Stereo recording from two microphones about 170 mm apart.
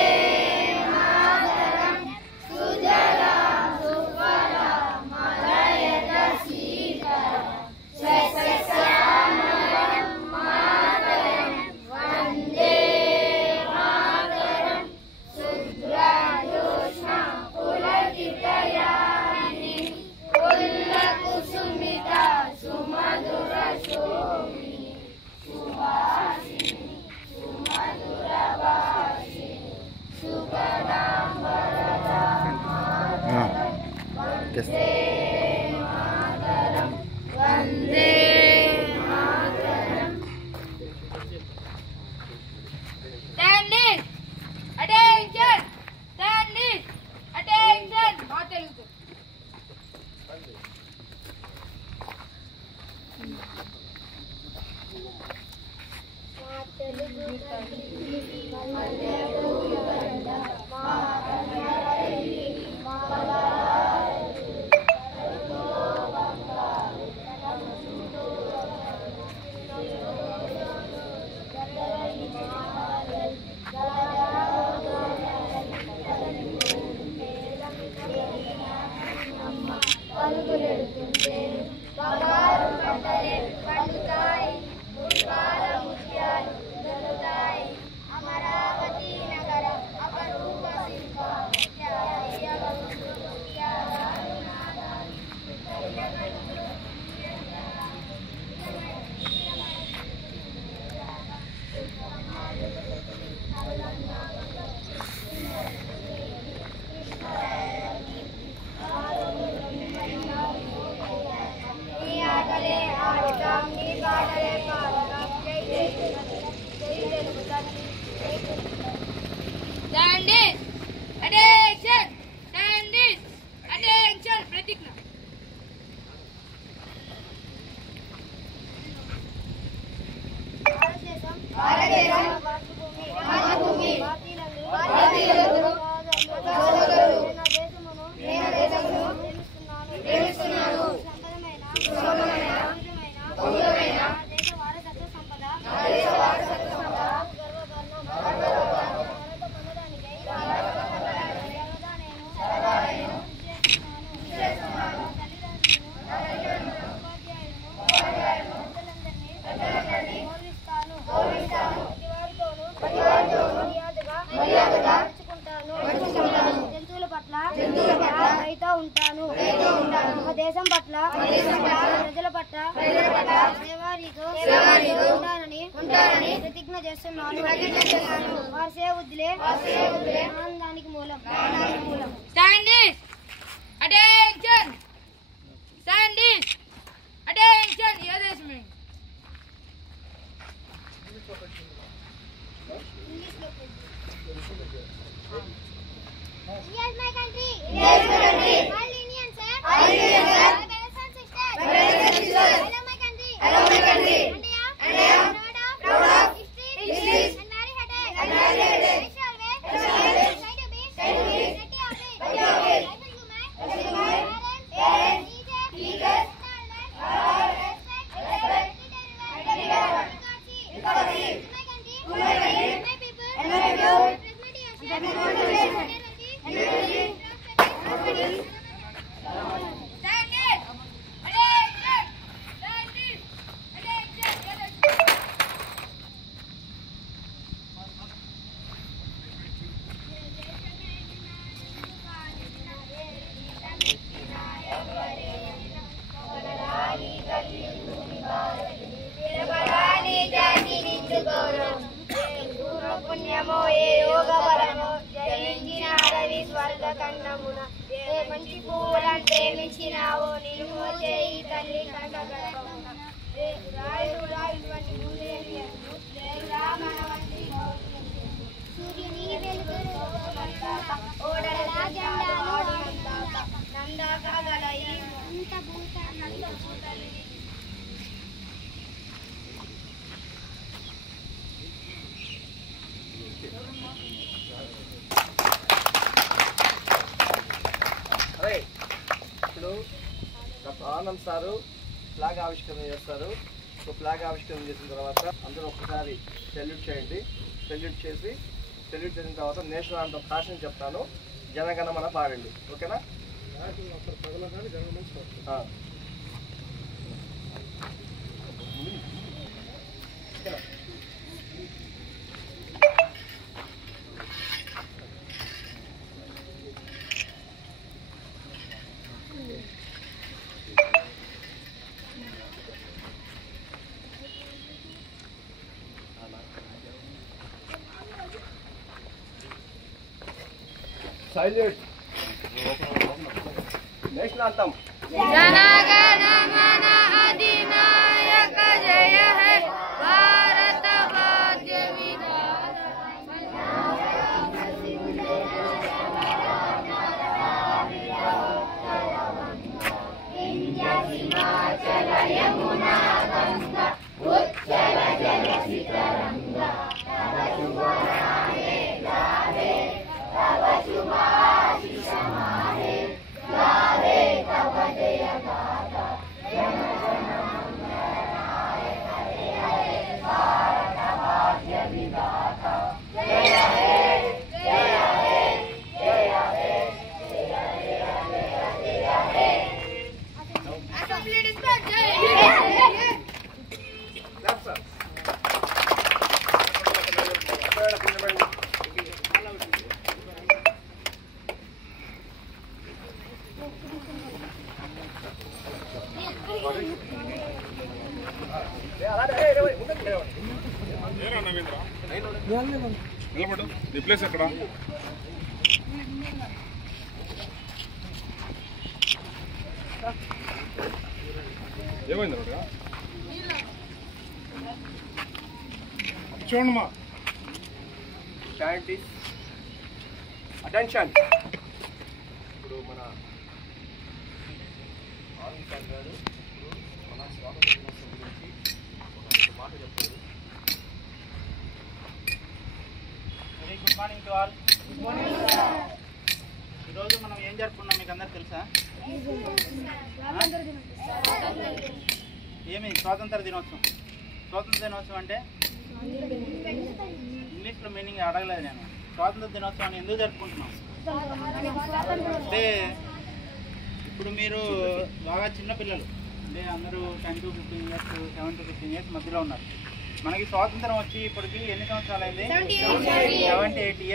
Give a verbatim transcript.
దేశం పట్ల ప్రజల పట్ల సేవారీతో ఉంటానని ప్రతిజ్ఞ చేస్తున్నాను. వారసే వద్దులే ఆనందానికి మూలం. ఏ దేశమే India is my country. India is my country. All Indians, sir. All Indians, sir. My brothers and sisters. My brothers and sisters. I love my country. I love my country. And I am, and I am proud of, proud of history, history, and very headache, and very headache. I shall always, I shall always try to be, try to be, ready of it, ready of it. I will do my, I will do my parents, parents, teachers, teachers, all respect, respect, ready everyone, because he, because he, my country, my country, and my people, and my people, and my motivation. పుణ్యమో ఏ యోగ బలమో జయించిన అడవి స్వర్గ ఖండమున ఏ మంచి పువ్వులను ప్రేమించినావో నిన్ను చేయి తల్లి కనకగర్భమున రాయుడు రాయుటువంటి భూదేవి రామణ వంటి సూర్యుని వెలుగులు ఓడల నందాక గల ఈ భూతల్లి ఇప్పుడు డాక్టర్ ఆనంద్ సారు ఫ్లాగ్ ఆవిష్కరణ చేస్తారు. సో ఫ్లాగ్ ఆవిష్కరణ చేసిన తర్వాత అందరూ ఒక్కసారి సెల్యూట్ చేయండి. సెల్యూట్ చేసి సెల్యూట్ చేసిన తర్వాత నేషనల్ ఆంథమ్ భాషను చెప్తాను, జనగణమన పాడండి. ఓకేనా? Salute. National anthem. Jana Gana Mana Adinayaka Jaya Hai Bharat Bhagya Vidhata. Indya Himachala Yamuna Ganga Uttara Jala Sitaranga Tava Shubhanaye Gare Tava Shubhashi Samare Gare Tava Jaya Gata Jana Jana Mangalaya Hare Hare Bharata Bhagya Vidhata Jaya He Jaya He Jaya He Jaya He Jaya He Assembly dispatch Jaya He That's all. నిలబడు నీ place ఎక్కడ ఏమైంది చూడమ్మా scientists attention ఇప్పుడు మన Anand sir గారు మన స్వాతంత్ర దినోత్సవం గురించి ఒక మాట చెప్తారు. Very good morning to all. Good morning sir. ఈరోజు మనం ఏం జరుపుకున్నాం మీకు అందరికి తెలుసా? ఏమి స్వాతంత్ర దినోత్సవం. స్వాతంత్ర దినోత్సవం అంటే ఇంగ్లీష్లో మీనింగ్ అడగలేదు నేను. స్వాతంత్ర దినోత్సవాన్ని ఎందుకు జరుపుకుంటున్నాం అంటే ఇప్పుడు మీరు బాగా చిన్నపిల్లలు అంటే అందరూ ten to fifteen years seven to fifteen years మధ్యలో ఉన్నారు. మనకి స్వాతంత్రం వచ్చి ఇప్పటికి ఎన్ని సంవత్సరాలు అయింది? Seventy eight years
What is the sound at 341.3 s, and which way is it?
Choir, 15° right (ahead or behind).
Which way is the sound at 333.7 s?
25° right (ahead or behind).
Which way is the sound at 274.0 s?
35° left (ahead or behind).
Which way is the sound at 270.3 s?
5° right (ahead or behind).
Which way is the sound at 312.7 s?
60° right (ahead or behind).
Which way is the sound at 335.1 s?
5° left (ahead or behind).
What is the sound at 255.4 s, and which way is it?
Child singing, 5° left (ahead or behind).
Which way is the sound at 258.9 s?
Centre (ahead or behind).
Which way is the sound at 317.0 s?
55° left (ahead or behind).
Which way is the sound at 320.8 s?
65° right (ahead or behind).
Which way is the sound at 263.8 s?
10° right (ahead or behind).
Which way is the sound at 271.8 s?
15° left (ahead or behind).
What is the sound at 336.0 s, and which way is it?
Child singing, 5° right (ahead or behind).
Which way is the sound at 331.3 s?
30° right (ahead or behind).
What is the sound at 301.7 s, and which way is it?
Speech, centre (ahead or behind).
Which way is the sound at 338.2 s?
10° right (ahead or behind).